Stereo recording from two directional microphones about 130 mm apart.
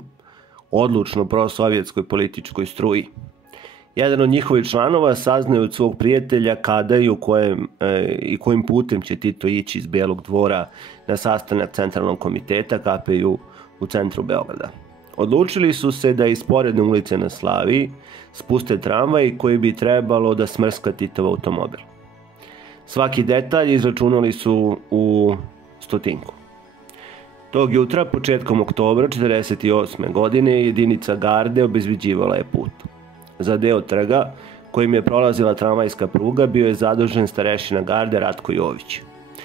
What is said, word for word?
odlučno prosovjetskoj političkoj struji. Jedan od njihovih članova saznaje od svog prijatelja kada i, u kojem, e, i kojim putem će Tito ići iz Bijelog dvora na sastanak Centralnog komiteta K P U u centru Beograda. Odlučili su se da iz sporedne ulice na Slaviji spuste tramvaj koji bi trebalo da smrska Titov automobil. Svaki detalj izračunali su u stotinku. Tog jutra, početkom oktobra četrdeset osme. godine, jedinica garde obezbeđivala je put. Za deo trga kojim je prolazila tramvajska pruga bio je zadužen starešina garde Ratko Jović.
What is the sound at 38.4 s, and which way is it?
Speech, 50° right (ahead or behind).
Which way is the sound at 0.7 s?
45° right (ahead or behind).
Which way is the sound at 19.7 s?
40° right (ahead or behind).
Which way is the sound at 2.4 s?
50° right (ahead or behind).